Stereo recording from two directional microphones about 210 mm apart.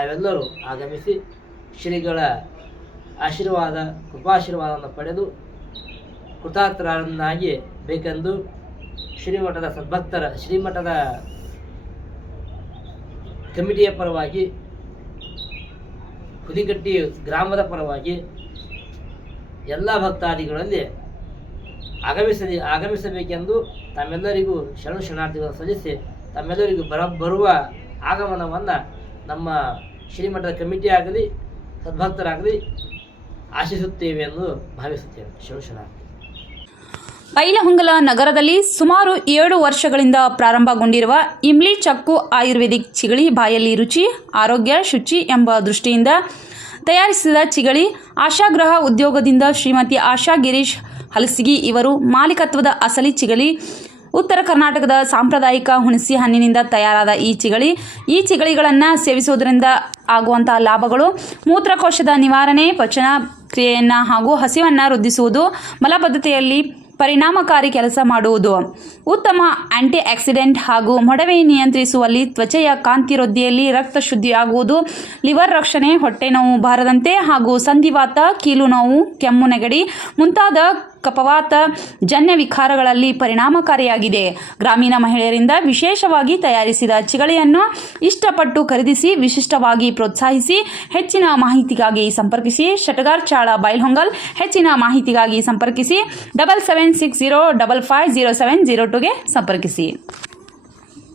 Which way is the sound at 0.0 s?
5° left (ahead or behind).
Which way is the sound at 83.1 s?
10° right (ahead or behind).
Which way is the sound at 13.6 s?
Centre (ahead or behind).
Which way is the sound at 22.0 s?
Centre (ahead or behind).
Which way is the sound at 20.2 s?
Centre (ahead or behind).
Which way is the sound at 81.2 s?
5° right (ahead or behind).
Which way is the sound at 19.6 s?
Centre (ahead or behind).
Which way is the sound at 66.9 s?
5° right (ahead or behind).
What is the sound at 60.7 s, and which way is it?
A woman's voice, 5° right (ahead or behind).